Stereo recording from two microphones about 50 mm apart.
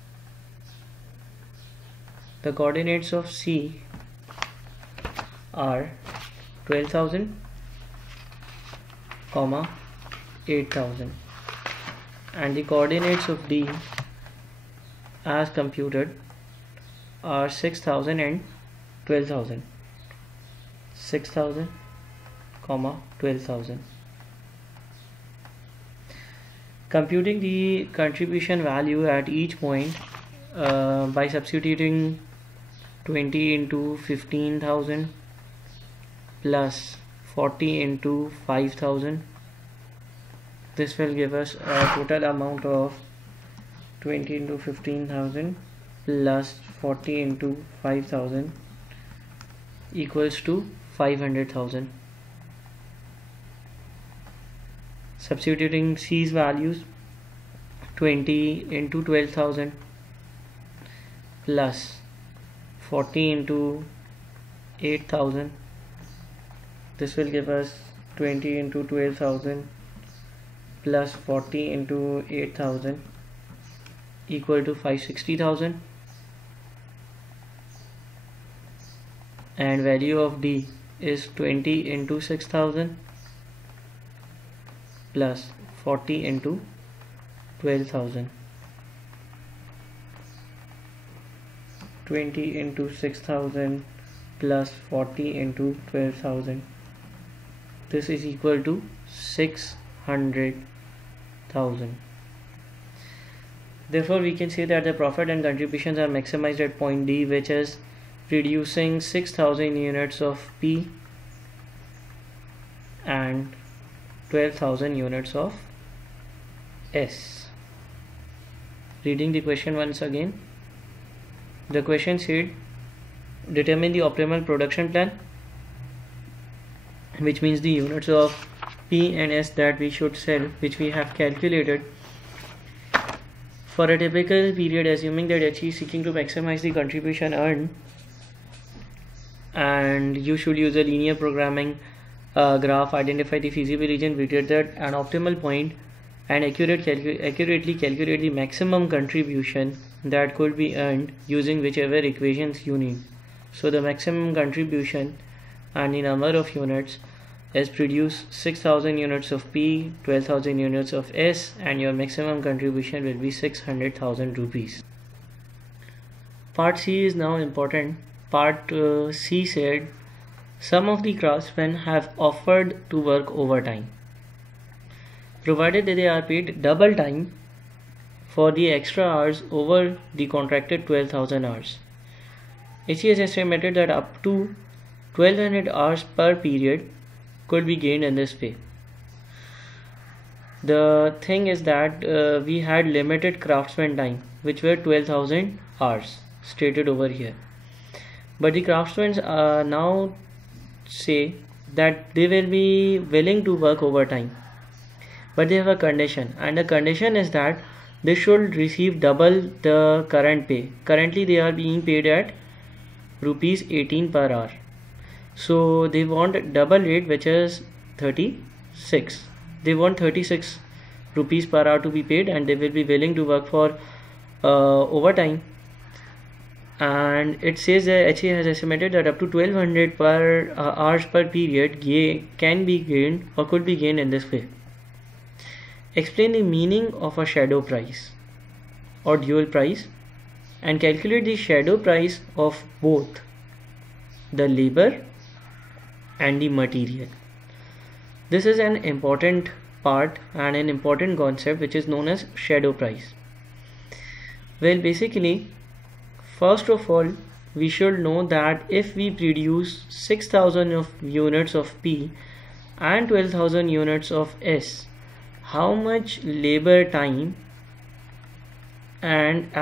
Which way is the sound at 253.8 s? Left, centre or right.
Centre.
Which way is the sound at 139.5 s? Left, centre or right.
Centre.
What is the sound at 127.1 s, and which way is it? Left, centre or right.
Speech, centre.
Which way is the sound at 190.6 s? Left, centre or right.
Centre.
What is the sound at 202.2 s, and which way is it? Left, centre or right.
Speech, centre.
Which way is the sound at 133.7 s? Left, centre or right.
Centre.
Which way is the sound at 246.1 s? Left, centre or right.
Centre.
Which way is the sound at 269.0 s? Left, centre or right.
Centre.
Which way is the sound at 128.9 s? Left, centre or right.
Centre.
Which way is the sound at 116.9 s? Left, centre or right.
Centre.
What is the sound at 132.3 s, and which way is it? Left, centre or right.
Walk, left.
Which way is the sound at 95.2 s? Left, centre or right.
Right.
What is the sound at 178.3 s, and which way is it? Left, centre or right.
Speech, centre.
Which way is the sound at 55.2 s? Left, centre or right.
Centre.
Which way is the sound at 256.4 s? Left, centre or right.
Centre.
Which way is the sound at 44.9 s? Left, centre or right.
Right.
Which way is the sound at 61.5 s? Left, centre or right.
Centre.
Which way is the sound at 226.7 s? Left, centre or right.
Centre.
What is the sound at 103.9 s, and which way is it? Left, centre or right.
Speech, centre.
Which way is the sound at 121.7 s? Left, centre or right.
Centre.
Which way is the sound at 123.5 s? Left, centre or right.
Centre.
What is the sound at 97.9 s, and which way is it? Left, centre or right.
Speech, right.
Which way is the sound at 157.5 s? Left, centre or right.
Centre.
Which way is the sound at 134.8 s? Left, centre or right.
Centre.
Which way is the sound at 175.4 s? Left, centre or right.
Centre.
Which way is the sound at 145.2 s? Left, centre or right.
Centre.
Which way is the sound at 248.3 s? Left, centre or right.
Centre.